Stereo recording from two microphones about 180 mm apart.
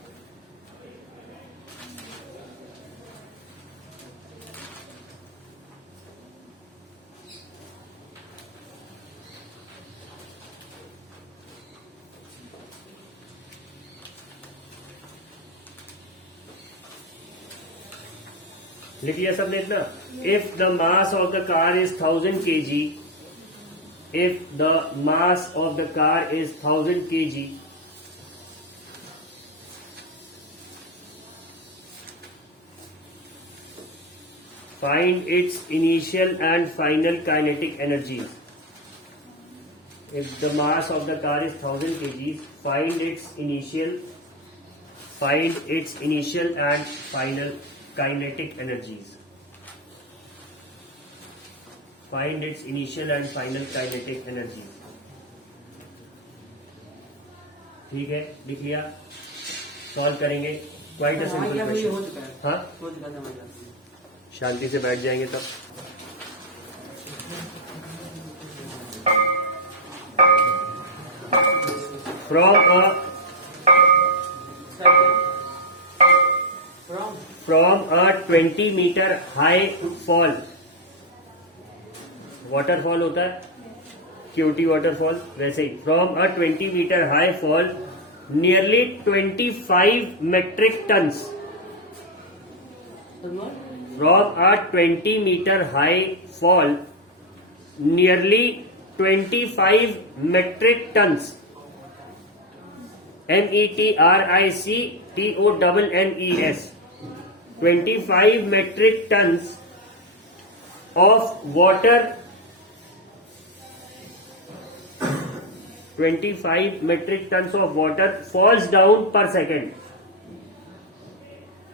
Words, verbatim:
लिख लिया सबने इतना. If the mass of the car is thousand के जी, if the mass of the car is thousand के जी, find its initial and final kinetic energies. If the mass of the car is thousand kgs, find its initial, find its initial and final kinetic energies. Find its initial and final kinetic energies. ठीक है, लिख लिया. Solve करेंगे. Quite a simple question. हाँ, शांति से बैठ जाएंगे तब. From a From a twenty meter high fall, waterfall होता है, क्यूटी waterfall, वैसे ही from a twenty meter high fall, nearly twenty-five metric tons. From a twenty meter high fall, nearly twenty-five metric tons. M E T R I C T O N N E S. twenty-five metric tons of water, twenty-five metric tons of water falls down per second.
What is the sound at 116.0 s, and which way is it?
Speech, 70° left (ahead or behind).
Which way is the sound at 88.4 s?
80° left.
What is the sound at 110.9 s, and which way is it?
Speech, 60° left (ahead or behind).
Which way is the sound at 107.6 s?
65° left (ahead or behind).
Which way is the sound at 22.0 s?
65° left (ahead or behind).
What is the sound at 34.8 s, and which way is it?
Speech, 60° left (ahead or behind).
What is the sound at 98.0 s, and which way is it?
Speech, 65° left (ahead or behind).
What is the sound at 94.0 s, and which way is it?
Speech, 70° left (ahead or behind).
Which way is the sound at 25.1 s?
60° left (ahead or behind).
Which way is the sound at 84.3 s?
75° left (ahead or behind).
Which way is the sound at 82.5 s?
75° left (ahead or behind).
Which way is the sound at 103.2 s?
70° left (ahead or behind).